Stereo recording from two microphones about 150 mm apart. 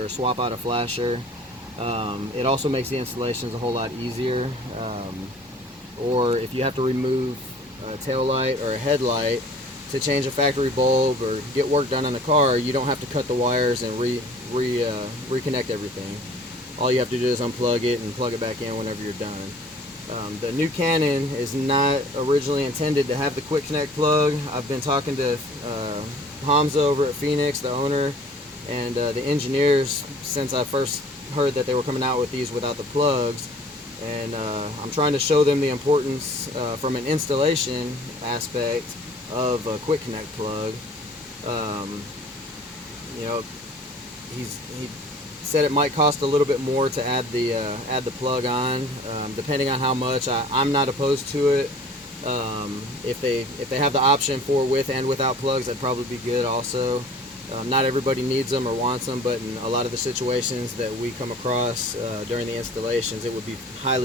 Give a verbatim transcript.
or swap out a flasher. Um, it also makes the installations a whole lot easier. Um, or if you have to remove a tail light or a headlight to change a factory bulb or get work done on the car, you don't have to cut the wires and re, re, uh, reconnect everything. All you have to do is unplug it and plug it back in whenever you're done. Um, the new Cannon is not originally intended to have the quick connect plug. I've been talking to uh, Hamza over at Phoenix, the owner, and uh, the engineers since I first heard that they were coming out with these without the plugs, and uh, I'm trying to show them the importance uh, from an installation aspect of a quick connect plug. Um, you know, he's he said it might cost a little bit more to add the uh, add the plug on, um, depending on how much. I, I'm not opposed to it. Um, if they if they have the option for with and without plugs, that'd probably be good also. Um, not everybody needs them or wants them, but in a lot of the situations that we come across uh, during the installations, it would be highly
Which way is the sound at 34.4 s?
40° right (ahead or behind).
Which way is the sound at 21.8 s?
45° right (ahead or behind).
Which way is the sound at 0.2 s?
35° right (ahead or behind).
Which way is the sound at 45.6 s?
40° right (ahead or behind).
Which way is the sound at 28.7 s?
50° right (ahead or behind).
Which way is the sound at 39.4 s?
40° right (ahead or behind).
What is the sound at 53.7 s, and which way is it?
Speech, 40° right (ahead or behind).